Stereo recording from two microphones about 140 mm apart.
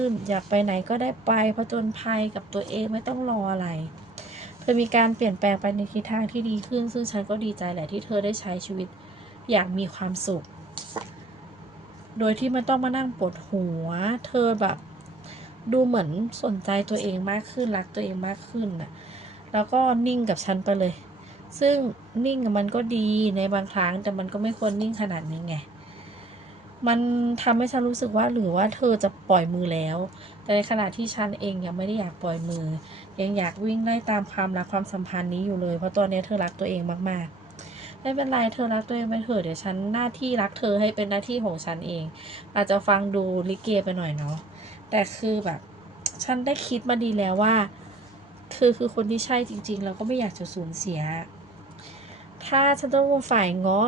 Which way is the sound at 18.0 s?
45° right (ahead or behind).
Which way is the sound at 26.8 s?
50° right (ahead or behind).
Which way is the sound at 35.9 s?
65° right (ahead or behind).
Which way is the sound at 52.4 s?
50° right (ahead or behind).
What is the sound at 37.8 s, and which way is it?
A woman's voice, 50° right (ahead or behind).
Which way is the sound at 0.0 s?
50° right (ahead or behind).